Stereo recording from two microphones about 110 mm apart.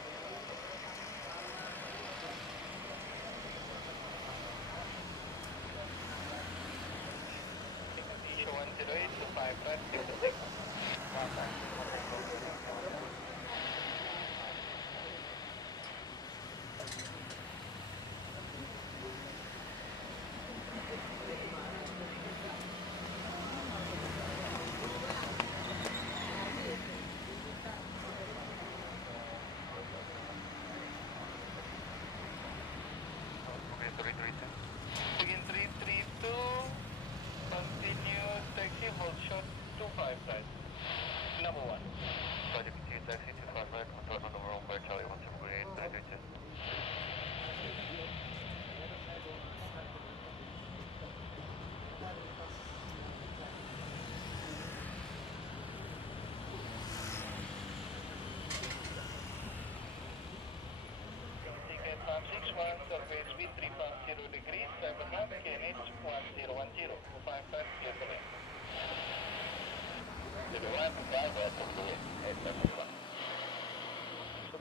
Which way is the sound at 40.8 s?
45° left (ahead or behind).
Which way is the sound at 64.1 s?
50° left (ahead or behind).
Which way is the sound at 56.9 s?
25° left (ahead or behind).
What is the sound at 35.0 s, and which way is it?
Vehicle, 40° left (ahead or behind).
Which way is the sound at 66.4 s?
45° left (ahead or behind).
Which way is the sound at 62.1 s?
50° left (ahead or behind).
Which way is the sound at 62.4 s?
50° left (ahead or behind).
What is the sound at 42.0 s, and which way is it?
Vehicle, 50° left (ahead or behind).